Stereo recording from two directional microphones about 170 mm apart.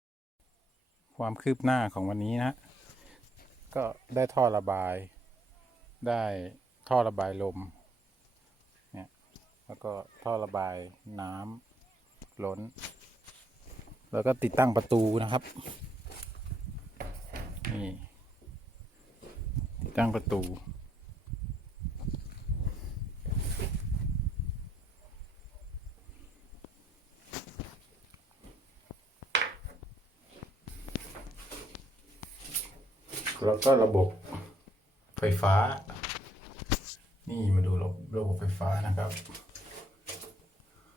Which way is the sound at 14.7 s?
25° right (ahead or behind).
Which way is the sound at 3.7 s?
15° right (ahead or behind).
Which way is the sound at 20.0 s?
5° right (ahead or behind).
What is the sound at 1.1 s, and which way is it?
Speech, 5° left (ahead or behind).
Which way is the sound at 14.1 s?
15° right (ahead or behind).